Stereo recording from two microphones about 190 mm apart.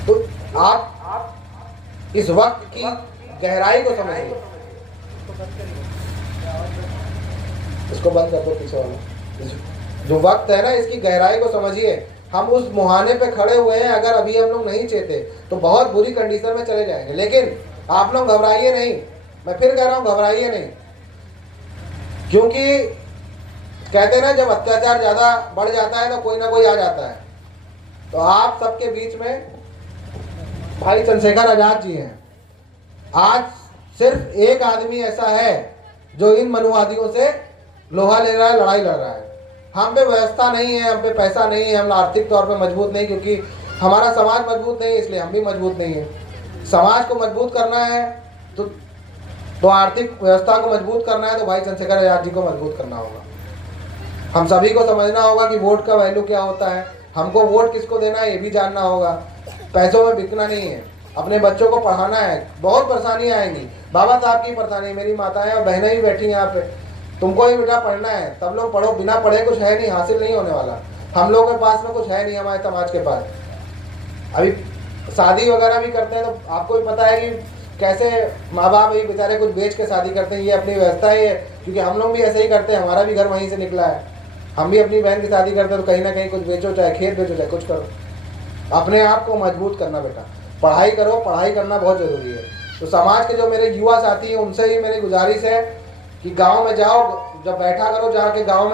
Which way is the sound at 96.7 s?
25° left (ahead or behind).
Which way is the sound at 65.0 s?
30° left (ahead or behind).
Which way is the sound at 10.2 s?
25° left (ahead or behind).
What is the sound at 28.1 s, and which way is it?
Speech, 25° left (ahead or behind).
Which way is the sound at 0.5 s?
25° left (ahead or behind).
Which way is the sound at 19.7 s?
25° left (ahead or behind).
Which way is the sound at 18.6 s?
25° left (ahead or behind).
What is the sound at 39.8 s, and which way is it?
Speech, 25° left (ahead or behind).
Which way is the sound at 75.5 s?
25° left (ahead or behind).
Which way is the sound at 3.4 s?
25° left (ahead or behind).